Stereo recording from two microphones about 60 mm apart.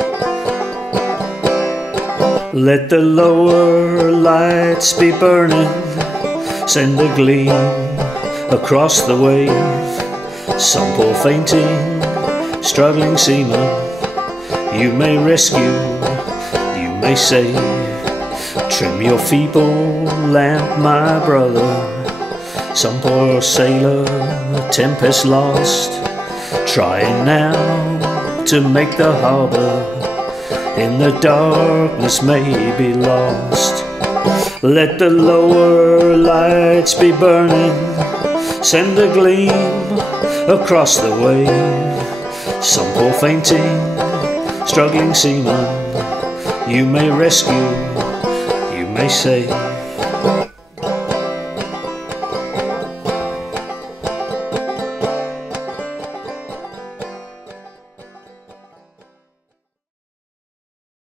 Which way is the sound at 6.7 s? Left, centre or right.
Centre.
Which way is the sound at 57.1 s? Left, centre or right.
Centre.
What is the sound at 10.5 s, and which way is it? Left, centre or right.
Music, centre.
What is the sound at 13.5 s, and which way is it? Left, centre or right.
Music, centre.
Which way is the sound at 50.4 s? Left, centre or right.
Centre.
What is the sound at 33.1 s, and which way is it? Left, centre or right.
Music, left.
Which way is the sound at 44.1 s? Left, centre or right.
Centre.